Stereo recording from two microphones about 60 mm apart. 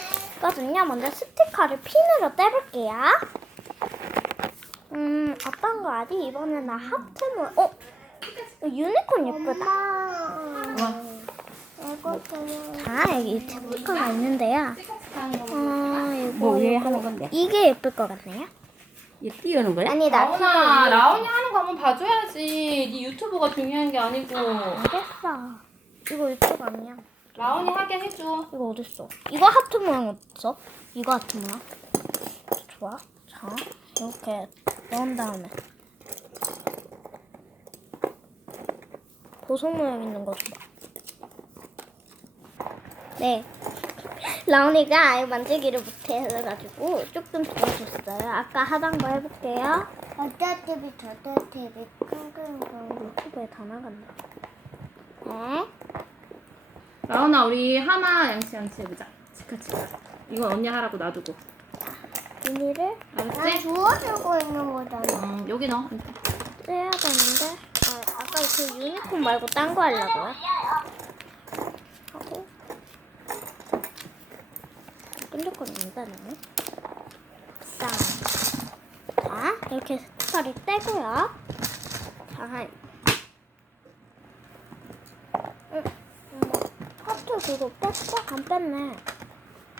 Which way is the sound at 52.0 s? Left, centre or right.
Centre.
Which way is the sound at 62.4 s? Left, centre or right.
Centre.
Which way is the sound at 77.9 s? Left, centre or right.
Right.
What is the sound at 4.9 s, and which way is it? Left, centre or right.
A child's voice, centre.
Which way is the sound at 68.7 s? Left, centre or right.
Centre.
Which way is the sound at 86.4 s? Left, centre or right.
Right.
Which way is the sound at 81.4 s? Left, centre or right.
Right.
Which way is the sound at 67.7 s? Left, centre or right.
Right.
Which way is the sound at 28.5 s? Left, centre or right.
Centre.